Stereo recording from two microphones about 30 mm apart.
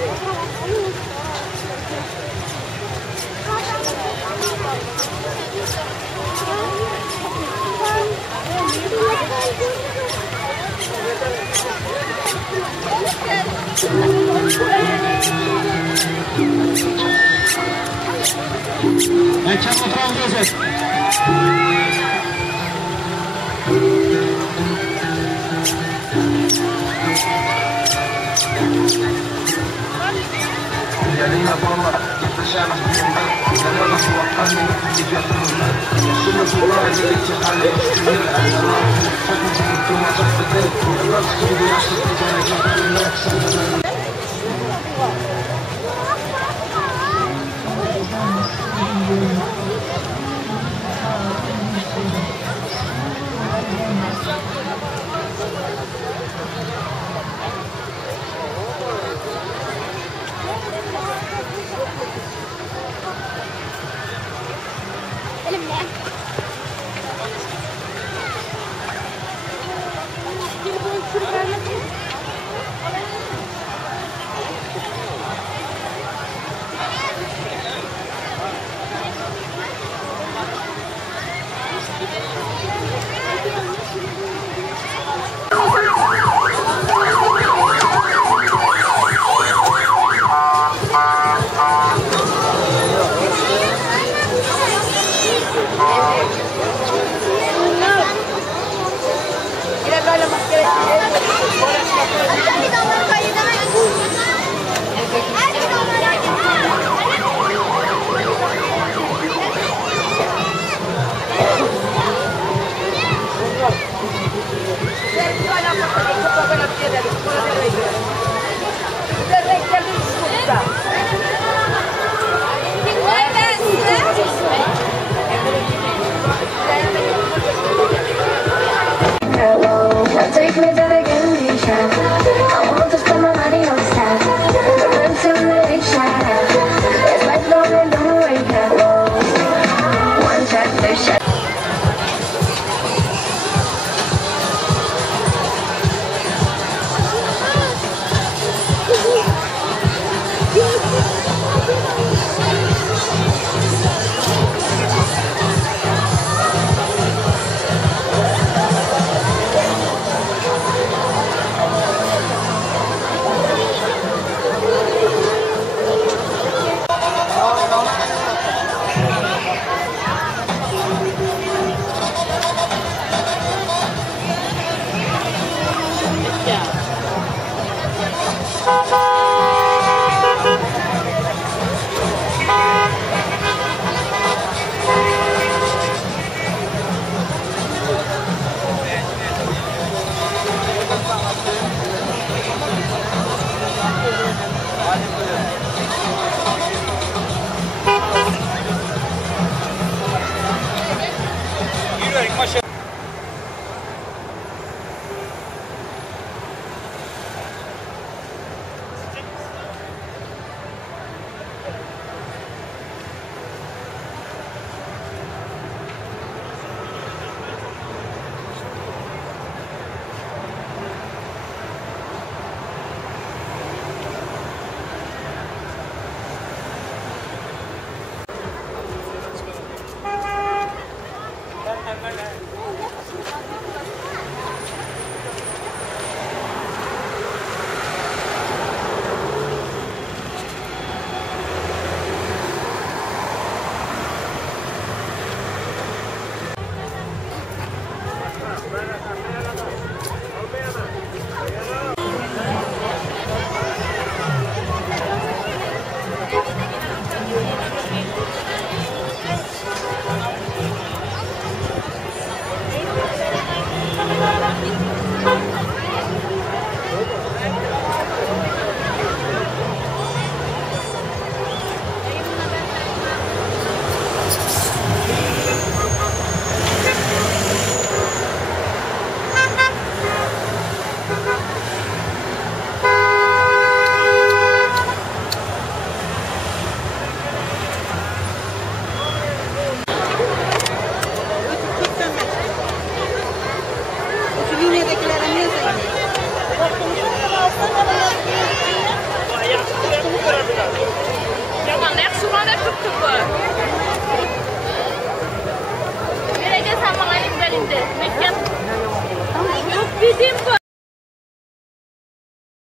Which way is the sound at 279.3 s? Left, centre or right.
Centre.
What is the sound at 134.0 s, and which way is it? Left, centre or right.
Music, right.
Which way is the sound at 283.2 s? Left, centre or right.
Right.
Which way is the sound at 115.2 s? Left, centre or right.
Centre.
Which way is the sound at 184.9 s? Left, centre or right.
Centre.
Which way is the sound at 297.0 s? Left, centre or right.
Centre.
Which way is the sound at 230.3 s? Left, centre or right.
Centre.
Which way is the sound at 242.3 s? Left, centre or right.
Right.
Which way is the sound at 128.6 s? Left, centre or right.
Centre.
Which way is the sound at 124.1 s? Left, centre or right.
Left.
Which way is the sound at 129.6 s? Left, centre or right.
Centre.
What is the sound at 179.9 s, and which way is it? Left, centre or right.
Vehicle, centre.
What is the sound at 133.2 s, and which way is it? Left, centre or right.
Music, right.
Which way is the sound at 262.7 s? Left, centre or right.
Centre.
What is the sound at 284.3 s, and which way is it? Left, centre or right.
Toot, right.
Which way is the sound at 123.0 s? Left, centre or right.
Left.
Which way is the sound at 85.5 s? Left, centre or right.
Left.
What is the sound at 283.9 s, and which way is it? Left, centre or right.
Vehicle, right.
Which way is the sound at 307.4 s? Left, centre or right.
Left.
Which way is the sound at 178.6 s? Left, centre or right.
Right.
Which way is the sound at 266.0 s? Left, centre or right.
Centre.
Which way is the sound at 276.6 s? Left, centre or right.
Centre.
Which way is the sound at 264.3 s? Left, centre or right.
Centre.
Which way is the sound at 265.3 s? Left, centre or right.
Centre.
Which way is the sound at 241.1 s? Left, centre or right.
Centre.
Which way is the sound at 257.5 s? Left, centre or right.
Centre.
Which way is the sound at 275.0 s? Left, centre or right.
Centre.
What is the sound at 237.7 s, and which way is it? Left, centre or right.
Vehicle, centre.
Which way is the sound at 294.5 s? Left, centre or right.
Left.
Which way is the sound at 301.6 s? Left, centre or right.
Left.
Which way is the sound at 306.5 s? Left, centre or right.
Left.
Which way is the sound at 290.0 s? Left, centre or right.
Centre.